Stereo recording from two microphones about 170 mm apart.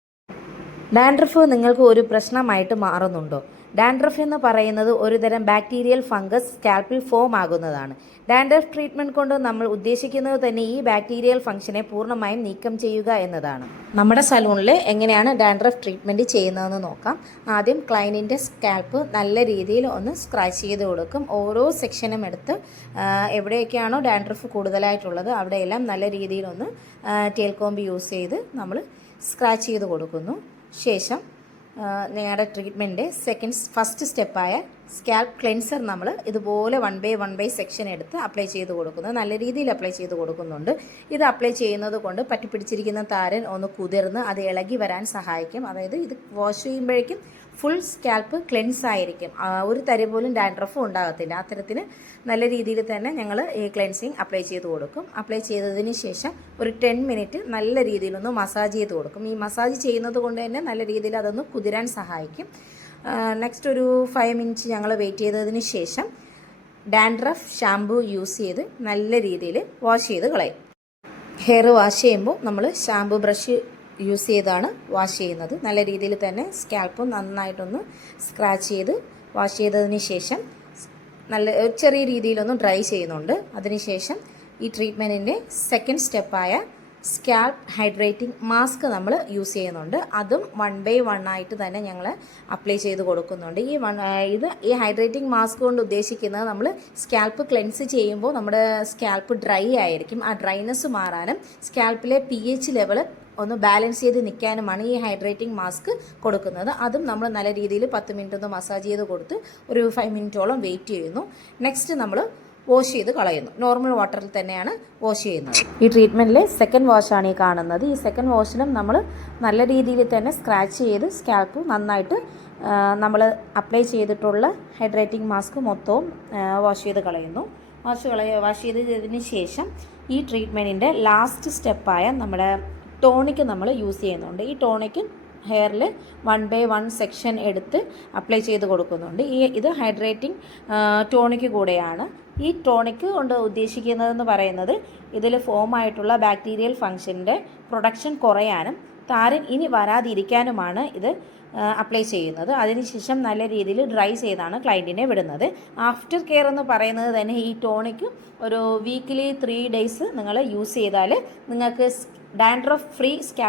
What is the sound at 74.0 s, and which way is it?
A woman's voice, 30° left (ahead or behind).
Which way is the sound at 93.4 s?
25° left (ahead or behind).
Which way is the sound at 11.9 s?
Centre (ahead or behind).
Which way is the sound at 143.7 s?
35° left (ahead or behind).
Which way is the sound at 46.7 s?
15° left (ahead or behind).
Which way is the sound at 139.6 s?
30° left (ahead or behind).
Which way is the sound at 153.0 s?
35° left (ahead or behind).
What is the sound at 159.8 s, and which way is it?
A woman's voice, 30° left (ahead or behind).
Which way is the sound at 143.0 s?
20° left (ahead or behind).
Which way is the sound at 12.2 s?
15° left (ahead or behind).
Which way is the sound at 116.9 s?
25° left (ahead or behind).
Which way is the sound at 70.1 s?
15° left (ahead or behind).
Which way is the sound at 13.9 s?
40° left (ahead or behind).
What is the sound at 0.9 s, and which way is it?
A woman's voice, 20° left (ahead or behind).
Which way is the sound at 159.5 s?
10° right (ahead or behind).